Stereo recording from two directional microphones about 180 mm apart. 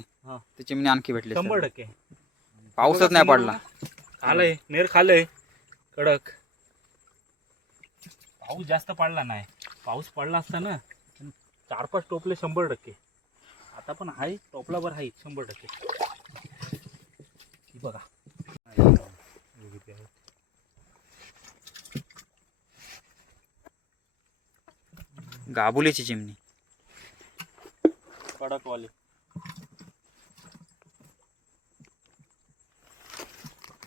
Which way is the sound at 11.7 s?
25° right (ahead or behind).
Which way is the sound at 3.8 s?
65° right (ahead or behind).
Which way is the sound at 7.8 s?
65° right (ahead or behind).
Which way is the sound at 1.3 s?
55° right (ahead or behind).